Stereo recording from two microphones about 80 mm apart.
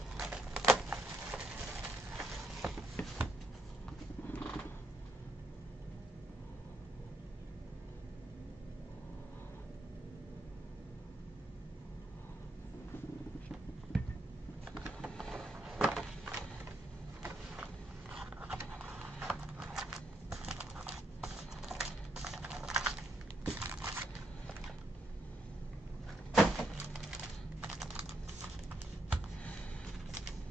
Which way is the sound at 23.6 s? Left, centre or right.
Right.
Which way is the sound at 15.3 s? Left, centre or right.
Centre.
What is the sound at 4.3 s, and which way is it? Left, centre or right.
Horse, centre.